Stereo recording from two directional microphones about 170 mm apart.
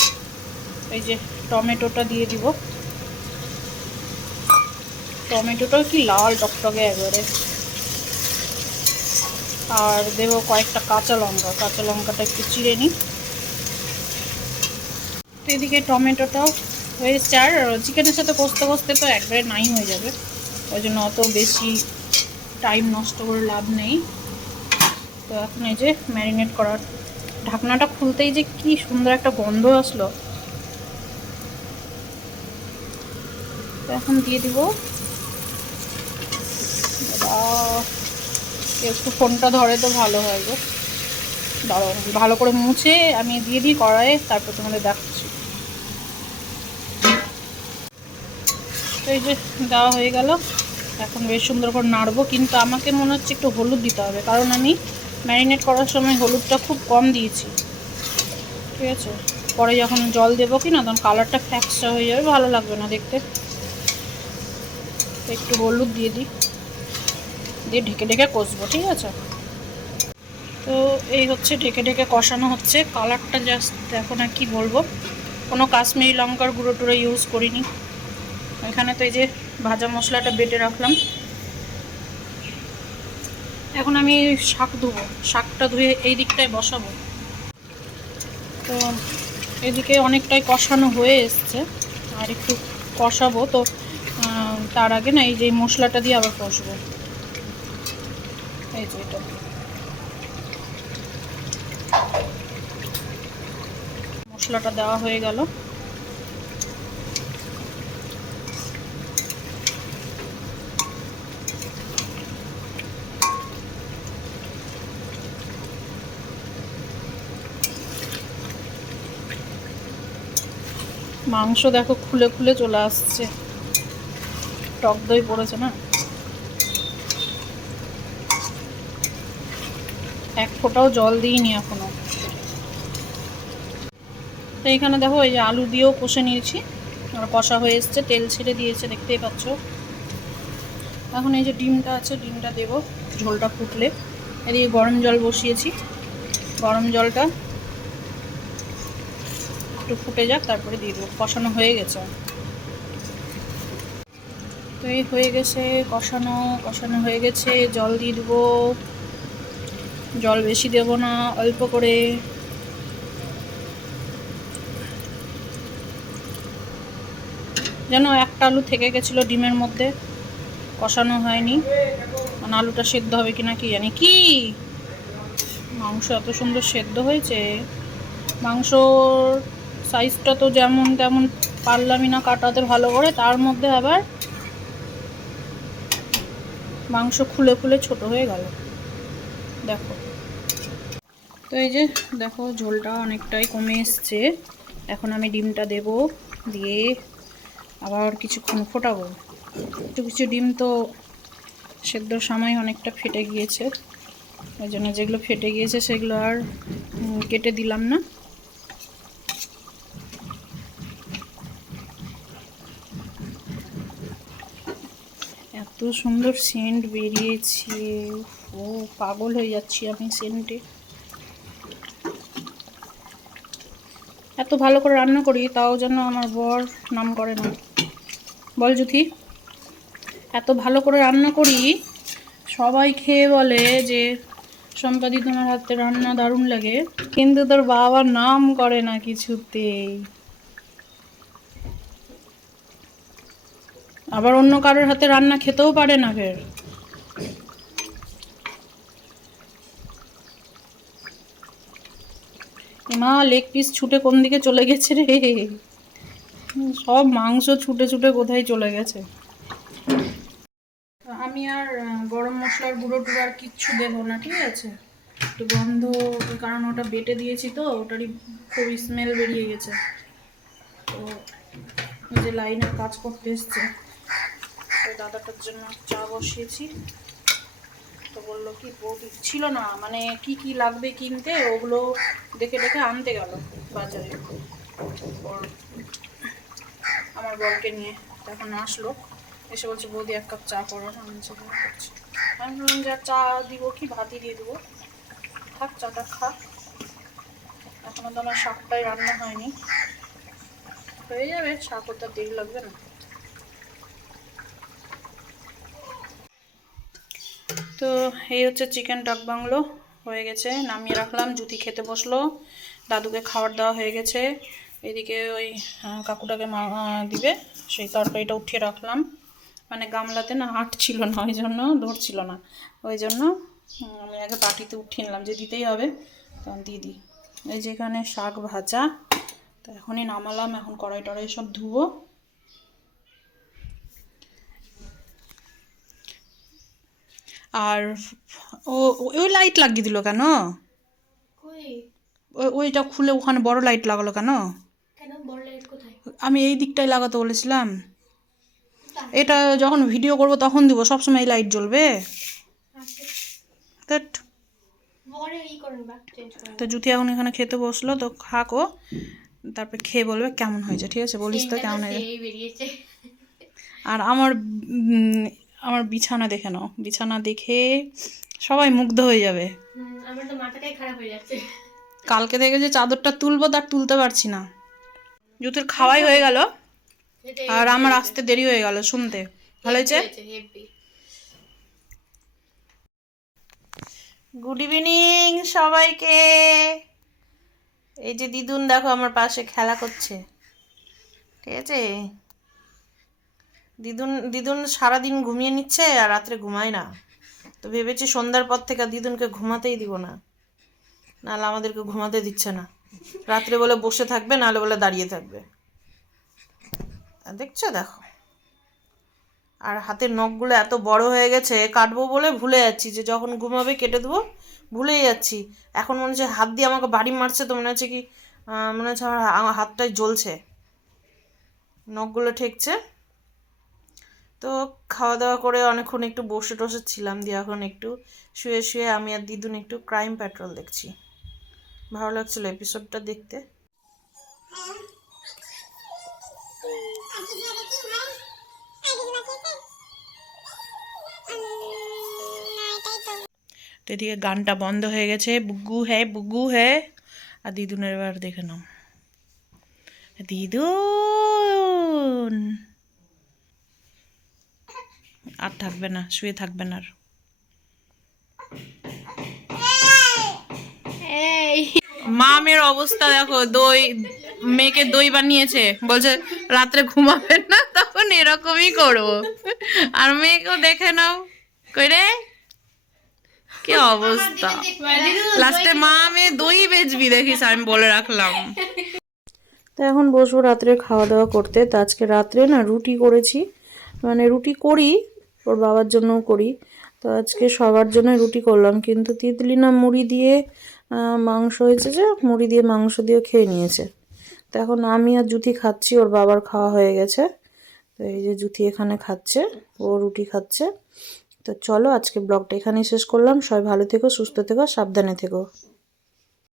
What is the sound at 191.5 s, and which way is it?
Dishes, 20° left (ahead or behind).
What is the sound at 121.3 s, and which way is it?
Speech, 5° left (ahead or behind).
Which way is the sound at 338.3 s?
20° right (ahead or behind).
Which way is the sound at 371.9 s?
20° right (ahead or behind).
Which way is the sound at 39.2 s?
15° left (ahead or behind).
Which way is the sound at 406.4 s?
10° left (ahead or behind).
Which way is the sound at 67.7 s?
5° left (ahead or behind).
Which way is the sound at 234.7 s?
30° left (ahead or behind).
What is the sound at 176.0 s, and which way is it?
Speech, 10° left (ahead or behind).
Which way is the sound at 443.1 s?
5° left (ahead or behind).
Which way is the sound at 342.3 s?
30° right (ahead or behind).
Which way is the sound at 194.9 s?
10° left (ahead or behind).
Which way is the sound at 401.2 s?
25° right (ahead or behind).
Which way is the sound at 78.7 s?
15° right (ahead or behind).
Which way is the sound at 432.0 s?
15° right (ahead or behind).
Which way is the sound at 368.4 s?
20° right (ahead or behind).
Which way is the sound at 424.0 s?
20° right (ahead or behind).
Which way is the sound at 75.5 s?
5° right (ahead or behind).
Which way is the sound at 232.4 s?
10° right (ahead or behind).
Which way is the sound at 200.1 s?
15° left (ahead or behind).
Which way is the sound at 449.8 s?
10° right (ahead or behind).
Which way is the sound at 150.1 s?
10° left (ahead or behind).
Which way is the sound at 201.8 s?
5° left (ahead or behind).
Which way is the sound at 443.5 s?
5° right (ahead or behind).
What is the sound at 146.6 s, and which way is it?
Speech, 10° left (ahead or behind).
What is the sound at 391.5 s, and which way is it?
A woman's voice, 25° right (ahead or behind).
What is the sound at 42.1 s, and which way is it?
Speech, 10° left (ahead or behind).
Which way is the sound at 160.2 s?
5° left (ahead or behind).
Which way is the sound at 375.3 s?
5° right (ahead or behind).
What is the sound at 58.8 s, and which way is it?
Speech, 5° left (ahead or behind).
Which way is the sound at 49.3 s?
Centre (ahead or behind).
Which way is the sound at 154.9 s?
15° left (ahead or behind).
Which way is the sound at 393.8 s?
25° right (ahead or behind).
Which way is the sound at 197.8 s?
20° left (ahead or behind).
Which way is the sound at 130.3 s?
10° left (ahead or behind).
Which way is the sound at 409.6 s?
20° right (ahead or behind).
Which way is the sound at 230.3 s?
10° left (ahead or behind).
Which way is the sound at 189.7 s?
10° left (ahead or behind).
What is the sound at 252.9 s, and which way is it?
Speech, 15° left (ahead or behind).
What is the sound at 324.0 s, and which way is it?
Speech, 25° left (ahead or behind).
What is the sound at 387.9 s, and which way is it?
Speech, 30° right (ahead or behind).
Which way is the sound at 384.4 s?
15° right (ahead or behind).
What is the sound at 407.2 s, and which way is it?
A woman's voice, 20° right (ahead or behind).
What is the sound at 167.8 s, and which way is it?
Speech, 10° left (ahead or behind).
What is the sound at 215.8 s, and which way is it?
Speech, 15° left (ahead or behind).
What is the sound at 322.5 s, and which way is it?
Speech, 20° left (ahead or behind).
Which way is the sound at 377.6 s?
10° right (ahead or behind).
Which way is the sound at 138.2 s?
10° left (ahead or behind).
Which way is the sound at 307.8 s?
10° right (ahead or behind).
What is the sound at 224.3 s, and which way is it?
Speech, 10° left (ahead or behind).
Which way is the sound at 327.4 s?
20° left (ahead or behind).